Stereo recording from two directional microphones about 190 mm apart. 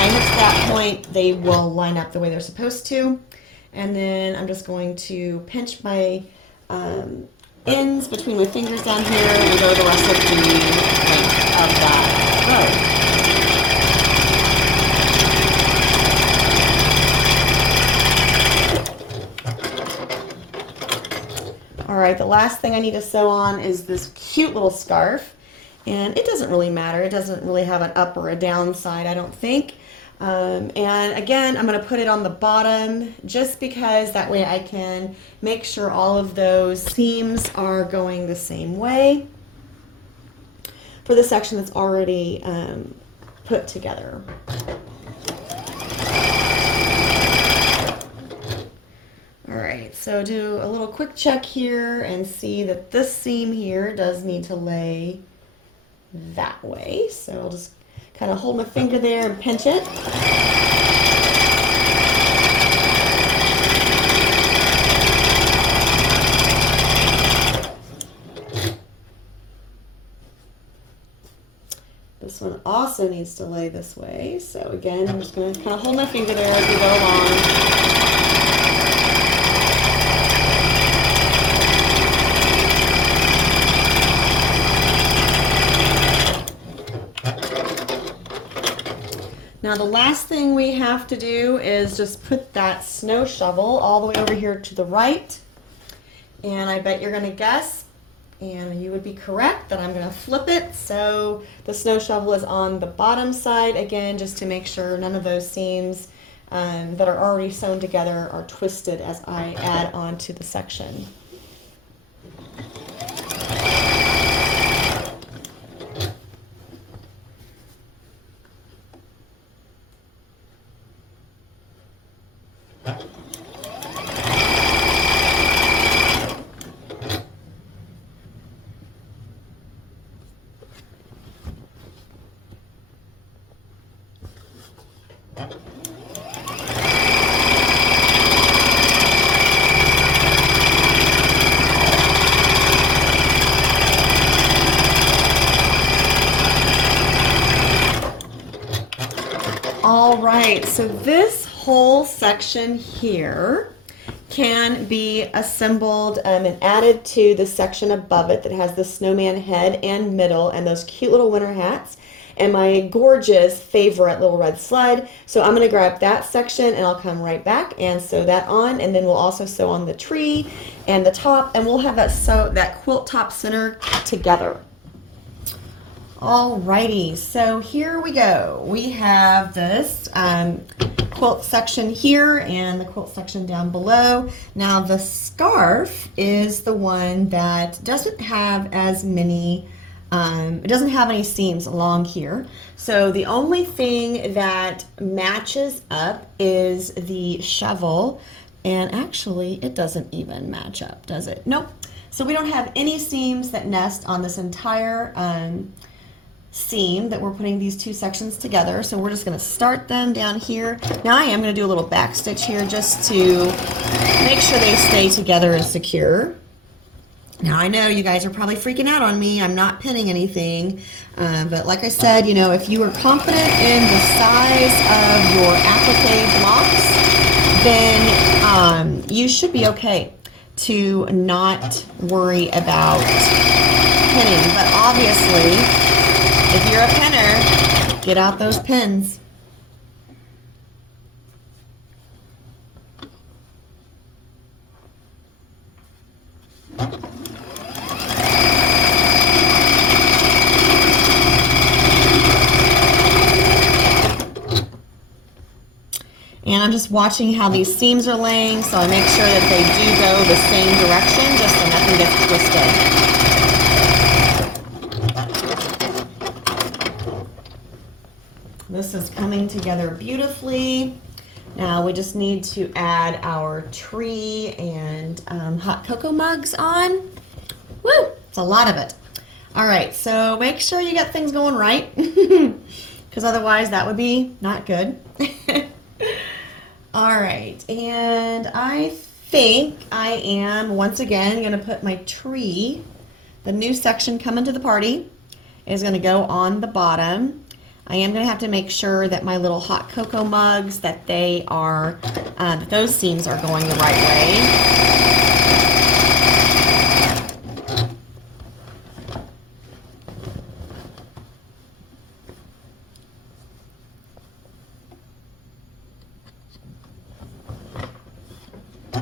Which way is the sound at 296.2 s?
30° right (ahead or behind).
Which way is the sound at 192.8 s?
10° right (ahead or behind).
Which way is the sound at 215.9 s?
45° right (ahead or behind).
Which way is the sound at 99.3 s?
55° left (ahead or behind).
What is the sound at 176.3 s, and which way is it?
A woman's voice, 35° right (ahead or behind).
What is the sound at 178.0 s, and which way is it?
Speech, 45° right (ahead or behind).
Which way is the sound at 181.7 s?
40° right (ahead or behind).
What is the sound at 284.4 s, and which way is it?
Speech, 40° right (ahead or behind).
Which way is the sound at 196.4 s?
20° right (ahead or behind).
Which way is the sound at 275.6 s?
40° right (ahead or behind).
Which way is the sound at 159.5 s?
40° left (ahead or behind).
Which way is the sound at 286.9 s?
45° right (ahead or behind).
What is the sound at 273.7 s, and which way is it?
Speech, centre (ahead or behind).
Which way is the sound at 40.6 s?
35° left (ahead or behind).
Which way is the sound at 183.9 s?
40° right (ahead or behind).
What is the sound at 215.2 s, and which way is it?
Speech, 25° right (ahead or behind).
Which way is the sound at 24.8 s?
50° left (ahead or behind).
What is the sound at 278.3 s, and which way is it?
Speech, 35° right (ahead or behind).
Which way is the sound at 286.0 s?
50° right (ahead or behind).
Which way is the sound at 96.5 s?
50° left (ahead or behind).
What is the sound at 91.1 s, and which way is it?
Speech, 60° left (ahead or behind).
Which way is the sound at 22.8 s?
40° left (ahead or behind).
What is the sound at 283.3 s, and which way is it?
Speech, 5° right (ahead or behind).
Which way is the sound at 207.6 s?
30° right (ahead or behind).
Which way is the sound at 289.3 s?
40° right (ahead or behind).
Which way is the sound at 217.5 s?
50° right (ahead or behind).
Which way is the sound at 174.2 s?
15° left (ahead or behind).